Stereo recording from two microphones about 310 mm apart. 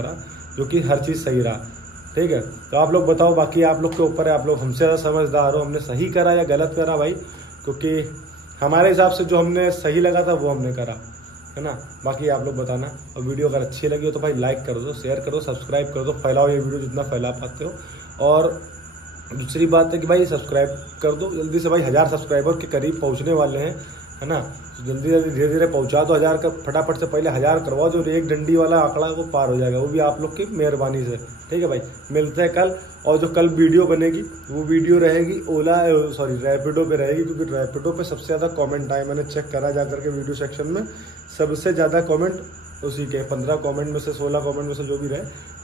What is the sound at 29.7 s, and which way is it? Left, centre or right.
A man's voice, right.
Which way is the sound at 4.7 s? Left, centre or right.
Centre.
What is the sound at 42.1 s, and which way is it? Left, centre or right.
A man's voice, right.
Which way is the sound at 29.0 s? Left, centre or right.
Centre.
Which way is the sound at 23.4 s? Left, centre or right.
Centre.